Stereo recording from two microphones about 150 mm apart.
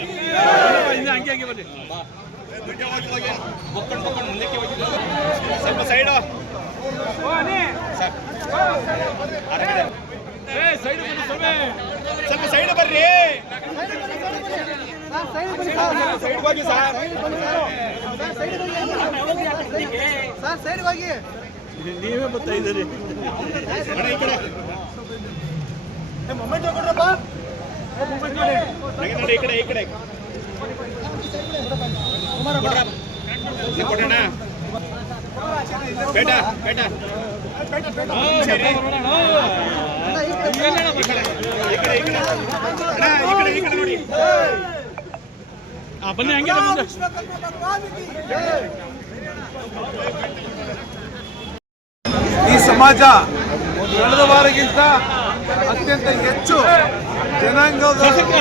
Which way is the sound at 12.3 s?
80° left.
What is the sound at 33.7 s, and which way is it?
Speech, 90° left.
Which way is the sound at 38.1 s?
75° left (ahead or behind).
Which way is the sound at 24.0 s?
65° left (ahead or behind).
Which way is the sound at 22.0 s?
25° left (ahead or behind).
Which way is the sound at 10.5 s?
55° left (ahead or behind).